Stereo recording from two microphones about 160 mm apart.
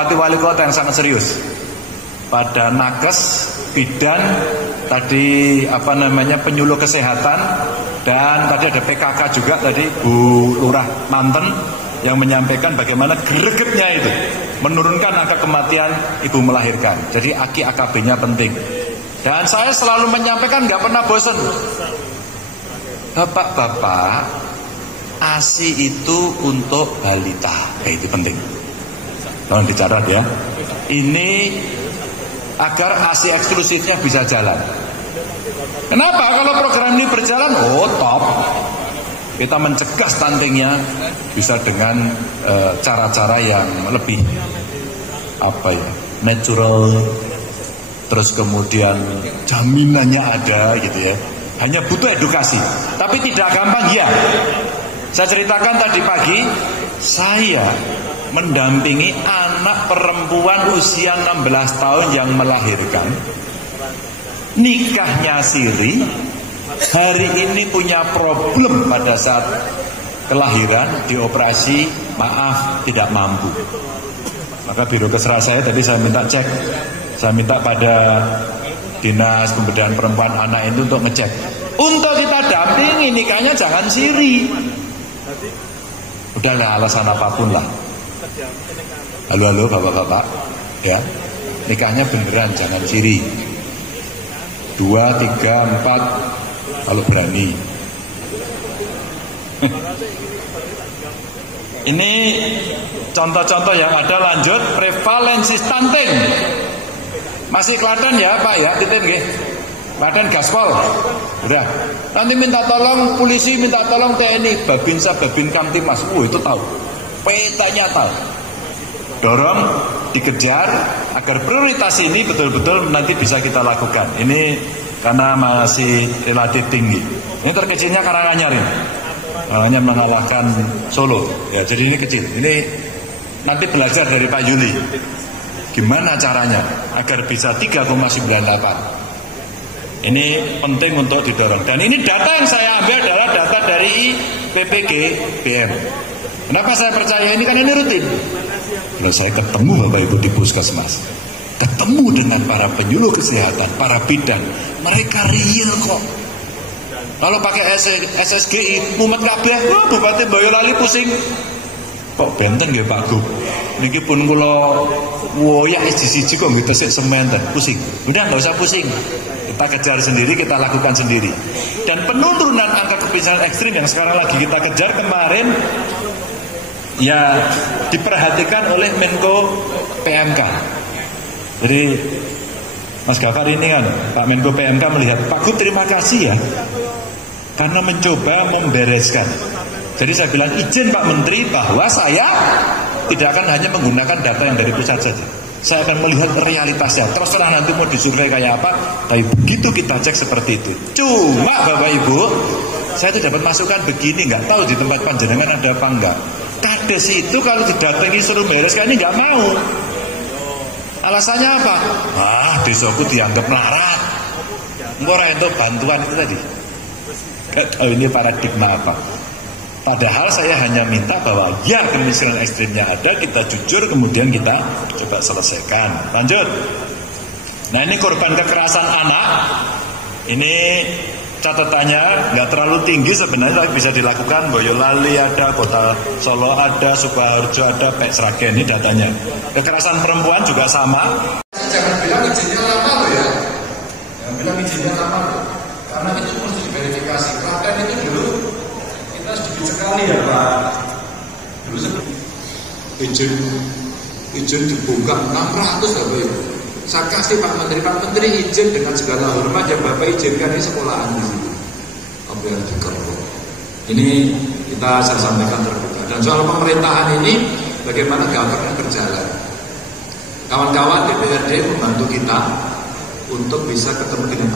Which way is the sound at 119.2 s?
40° left (ahead or behind).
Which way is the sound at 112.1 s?
45° left (ahead or behind).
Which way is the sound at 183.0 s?
50° left (ahead or behind).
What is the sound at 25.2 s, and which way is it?
Speech, 50° left (ahead or behind).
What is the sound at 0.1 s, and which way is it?
A man's voice, 50° left (ahead or behind).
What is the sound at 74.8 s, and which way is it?
A man's voice, 40° left (ahead or behind).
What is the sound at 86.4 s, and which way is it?
A man's voice, 45° left (ahead or behind).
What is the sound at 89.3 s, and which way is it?
A man's voice, 50° left (ahead or behind).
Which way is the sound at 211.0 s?
50° left (ahead or behind).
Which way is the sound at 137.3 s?
50° left (ahead or behind).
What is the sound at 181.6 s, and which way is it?
Speech, 50° left (ahead or behind).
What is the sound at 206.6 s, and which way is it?
A man's voice, 55° left (ahead or behind).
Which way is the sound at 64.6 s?
50° left (ahead or behind).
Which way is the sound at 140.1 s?
55° left (ahead or behind).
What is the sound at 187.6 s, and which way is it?
A man's voice, 50° left (ahead or behind).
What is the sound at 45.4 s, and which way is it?
A man's voice, 50° left (ahead or behind).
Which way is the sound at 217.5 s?
55° left (ahead or behind).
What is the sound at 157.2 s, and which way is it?
A man's voice, 50° left (ahead or behind).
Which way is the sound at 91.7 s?
50° left (ahead or behind).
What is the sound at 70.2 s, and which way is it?
A man's voice, 45° left (ahead or behind).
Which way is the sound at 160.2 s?
50° left (ahead or behind).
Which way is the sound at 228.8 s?
55° left (ahead or behind).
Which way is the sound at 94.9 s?
50° left (ahead or behind).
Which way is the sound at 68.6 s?
45° left (ahead or behind).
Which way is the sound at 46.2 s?
45° left (ahead or behind).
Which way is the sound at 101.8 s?
45° left (ahead or behind).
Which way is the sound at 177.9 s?
55° left (ahead or behind).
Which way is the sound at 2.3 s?
45° left (ahead or behind).